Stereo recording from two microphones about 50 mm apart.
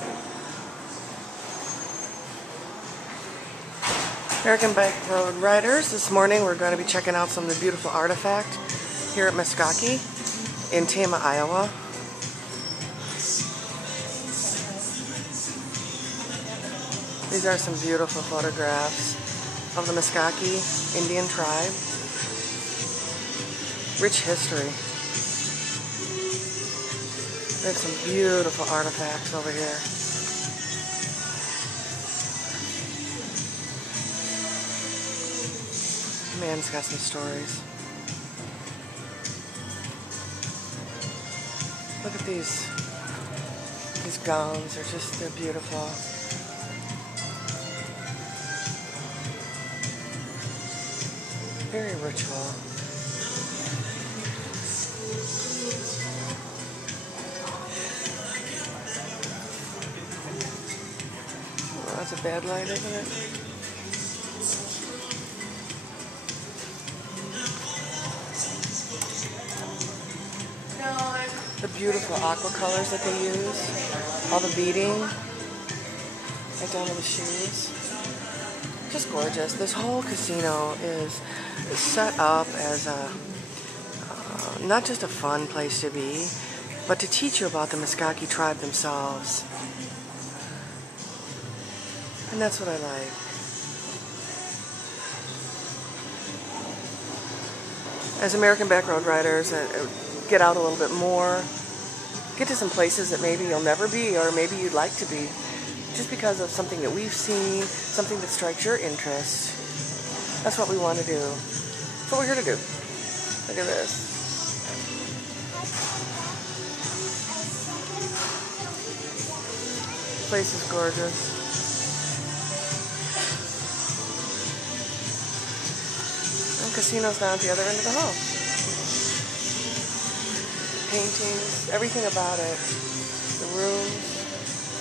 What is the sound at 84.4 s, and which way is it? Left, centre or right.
Speech, left.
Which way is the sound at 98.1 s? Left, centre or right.
Left.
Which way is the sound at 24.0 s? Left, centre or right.
Centre.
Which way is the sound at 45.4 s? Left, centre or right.
Centre.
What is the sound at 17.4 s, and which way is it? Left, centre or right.
Speech, left.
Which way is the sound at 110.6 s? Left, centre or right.
Left.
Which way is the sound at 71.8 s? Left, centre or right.
Left.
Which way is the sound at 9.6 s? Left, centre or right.
Centre.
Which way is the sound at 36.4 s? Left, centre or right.
Centre.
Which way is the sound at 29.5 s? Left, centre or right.
Centre.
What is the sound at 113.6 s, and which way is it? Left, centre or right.
Speech, centre.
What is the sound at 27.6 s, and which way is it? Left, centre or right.
Speech, centre.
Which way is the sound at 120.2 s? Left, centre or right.
Left.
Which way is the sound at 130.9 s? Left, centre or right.
Left.